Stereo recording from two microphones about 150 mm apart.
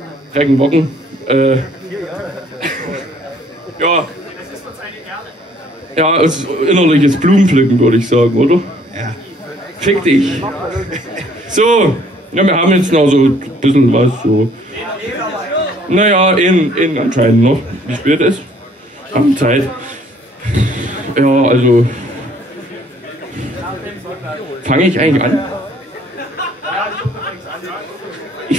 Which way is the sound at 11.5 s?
55° right (ahead or behind).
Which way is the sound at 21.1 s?
60° right (ahead or behind).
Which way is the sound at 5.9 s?
50° right (ahead or behind).